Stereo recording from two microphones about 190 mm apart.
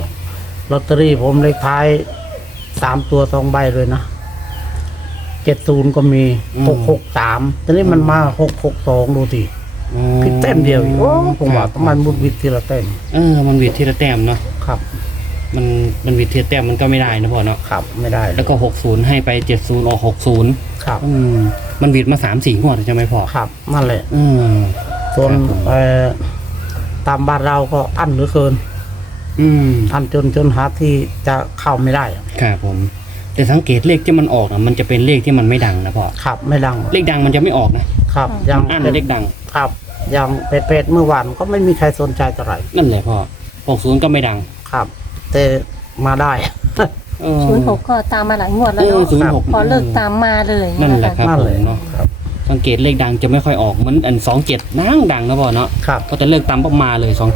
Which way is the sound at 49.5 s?
20° left (ahead or behind).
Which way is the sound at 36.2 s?
Centre (ahead or behind).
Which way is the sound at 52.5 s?
30° right (ahead or behind).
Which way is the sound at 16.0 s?
45° right (ahead or behind).